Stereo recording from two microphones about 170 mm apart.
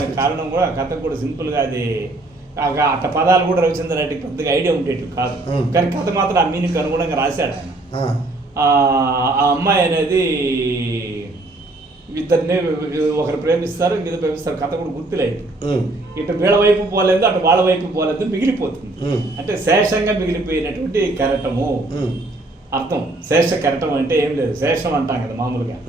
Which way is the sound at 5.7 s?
15° right (ahead or behind).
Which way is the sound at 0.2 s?
15° right (ahead or behind).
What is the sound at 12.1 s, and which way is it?
Speech, 15° right (ahead or behind).